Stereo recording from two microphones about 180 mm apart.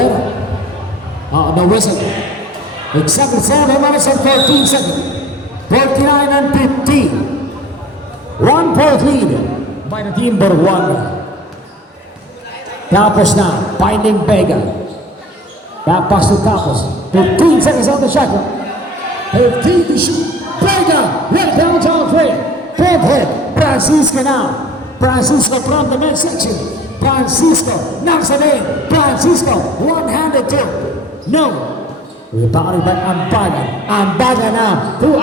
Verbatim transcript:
Uh, no whistle. Except seven minutes and fourteen seconds. forty-nine and fifteen. One point lead by the team Buruanga. Tapos na, Finding Vega. Tapos to Tapos. fifteen seconds on the shot clock. fifteen to shoot. Vega, right downtown play. Fourth hit. Francisco now. Francisco from the next section. Francisco knocks it in. Francisco, one-handed two. No. Rebounded by Ambaga. Ambaga now.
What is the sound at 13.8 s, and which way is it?
A man's voice, 5° right (ahead or behind).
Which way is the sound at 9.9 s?
5° left (ahead or behind).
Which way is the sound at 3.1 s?
60° left (ahead or behind).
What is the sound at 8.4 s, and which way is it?
A man's voice, 10° left (ahead or behind).